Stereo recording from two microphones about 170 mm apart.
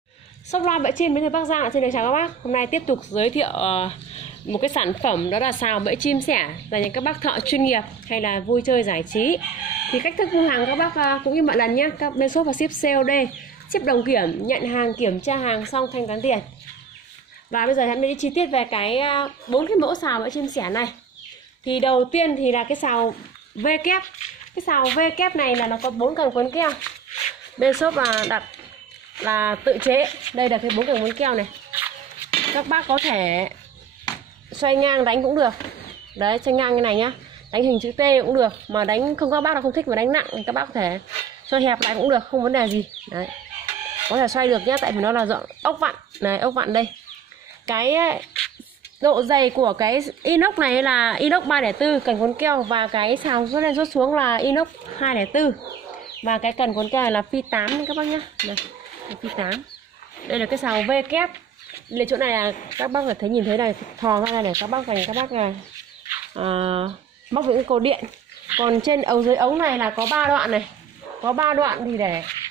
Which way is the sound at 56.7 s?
15° left (ahead or behind).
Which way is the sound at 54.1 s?
15° left (ahead or behind).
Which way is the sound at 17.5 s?
50° left (ahead or behind).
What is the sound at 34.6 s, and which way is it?
A woman's voice, 25° right (ahead or behind).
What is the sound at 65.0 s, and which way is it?
Speech, 15° right (ahead or behind).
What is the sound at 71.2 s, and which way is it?
Speech, 20° right (ahead or behind).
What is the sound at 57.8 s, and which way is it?
Speech, 25° right (ahead or behind).